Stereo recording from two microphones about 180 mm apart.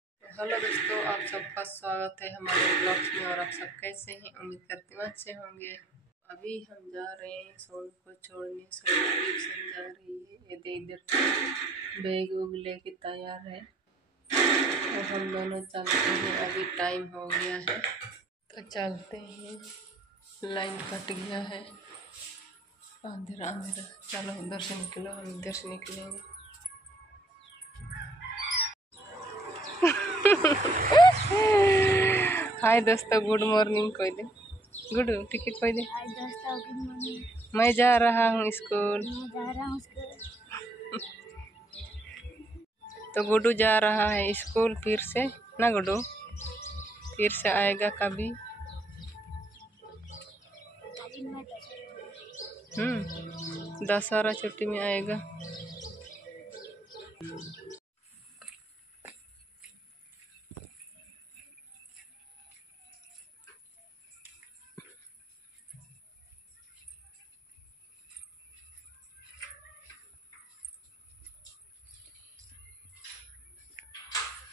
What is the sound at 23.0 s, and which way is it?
A woman's voice, 50° left (ahead or behind).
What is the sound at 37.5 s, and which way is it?
Speech, 10° left (ahead or behind).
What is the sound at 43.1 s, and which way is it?
Speech, 10° left (ahead or behind).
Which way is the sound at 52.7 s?
10° left (ahead or behind).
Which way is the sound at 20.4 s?
25° left (ahead or behind).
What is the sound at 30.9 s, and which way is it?
A woman's voice, 20° left (ahead or behind).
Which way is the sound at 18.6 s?
25° left (ahead or behind).